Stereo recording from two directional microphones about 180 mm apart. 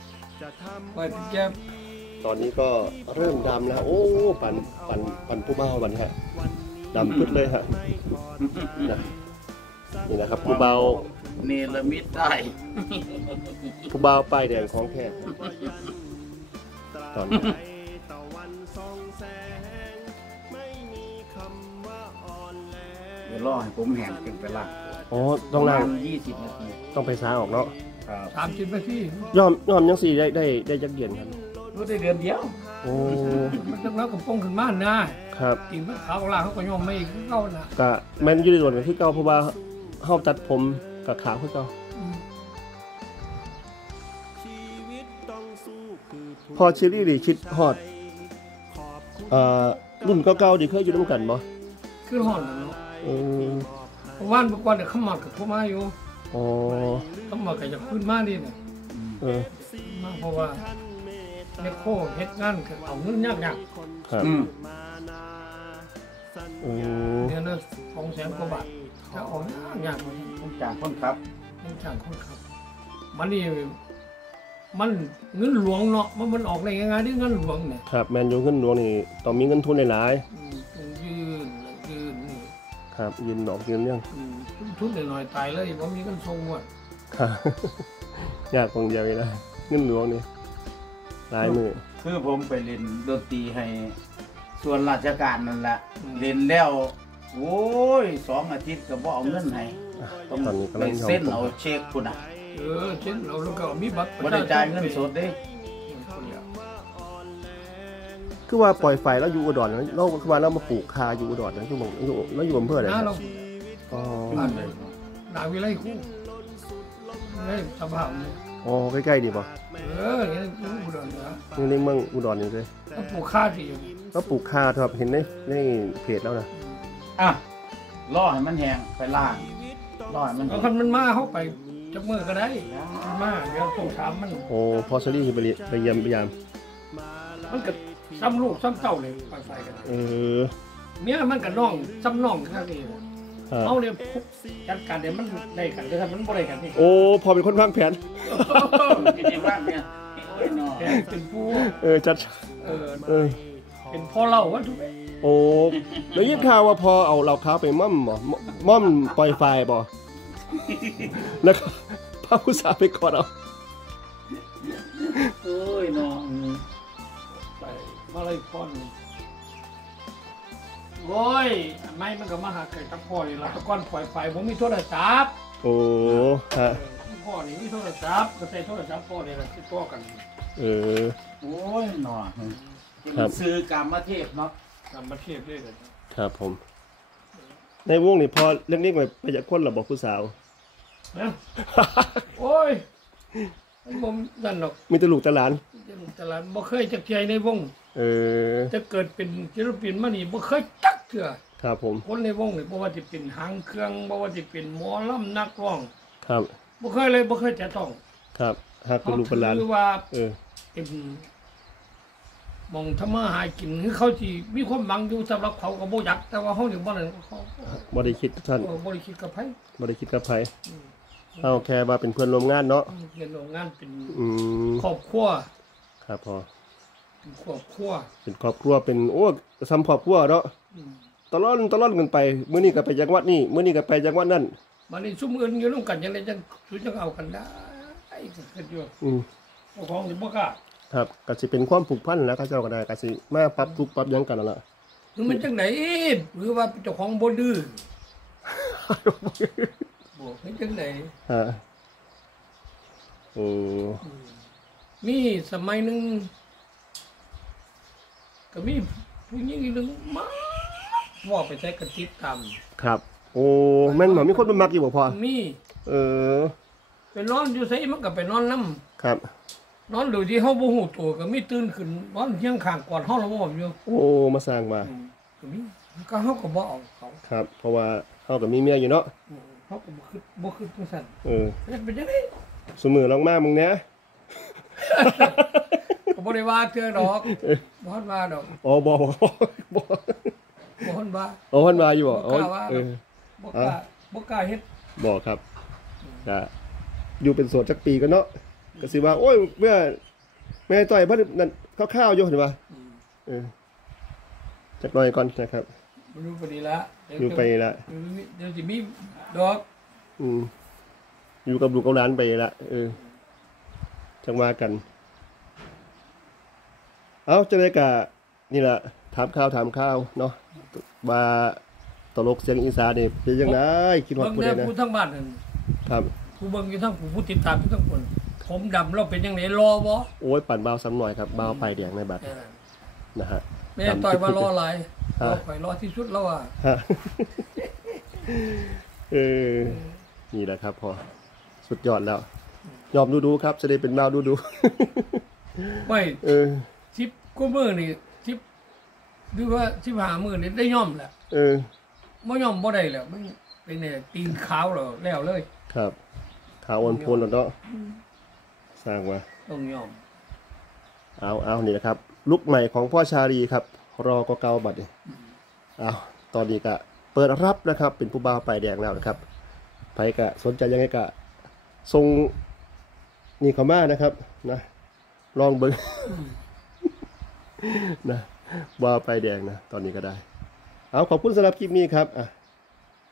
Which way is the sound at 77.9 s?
30° left (ahead or behind).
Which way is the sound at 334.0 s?
5° right (ahead or behind).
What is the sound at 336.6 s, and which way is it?
Speech, 40° left (ahead or behind).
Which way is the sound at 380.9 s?
40° left (ahead or behind).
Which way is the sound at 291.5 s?
30° left (ahead or behind).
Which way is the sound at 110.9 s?
20° left (ahead or behind).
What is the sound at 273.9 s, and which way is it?
Speech, 30° left (ahead or behind).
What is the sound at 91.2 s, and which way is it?
Speech, 25° left (ahead or behind).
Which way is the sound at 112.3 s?
20° left (ahead or behind).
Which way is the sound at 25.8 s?
Centre (ahead or behind).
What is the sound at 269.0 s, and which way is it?
Speech, 20° left (ahead or behind).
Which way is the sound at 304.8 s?
25° left (ahead or behind).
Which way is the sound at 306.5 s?
5° right (ahead or behind).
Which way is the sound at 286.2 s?
5° right (ahead or behind).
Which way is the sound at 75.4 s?
5° left (ahead or behind).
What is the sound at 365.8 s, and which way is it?
A man's voice, 25° left (ahead or behind).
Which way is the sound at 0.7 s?
Centre (ahead or behind).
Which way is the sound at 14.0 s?
30° left (ahead or behind).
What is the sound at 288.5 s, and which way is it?
Speech, 35° left (ahead or behind).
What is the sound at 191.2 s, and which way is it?
Speech, centre (ahead or behind).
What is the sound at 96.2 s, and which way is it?
Speech, centre (ahead or behind).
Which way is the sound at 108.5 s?
20° left (ahead or behind).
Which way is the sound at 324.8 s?
5° right (ahead or behind).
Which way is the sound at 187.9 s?
40° left (ahead or behind).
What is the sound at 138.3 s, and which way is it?
Speech, 5° left (ahead or behind).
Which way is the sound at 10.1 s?
35° left (ahead or behind).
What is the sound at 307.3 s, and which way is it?
Speech, 40° left (ahead or behind).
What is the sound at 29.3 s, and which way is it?
Speech, 25° left (ahead or behind).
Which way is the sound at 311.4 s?
25° left (ahead or behind).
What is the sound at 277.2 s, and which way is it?
Speech, 40° left (ahead or behind).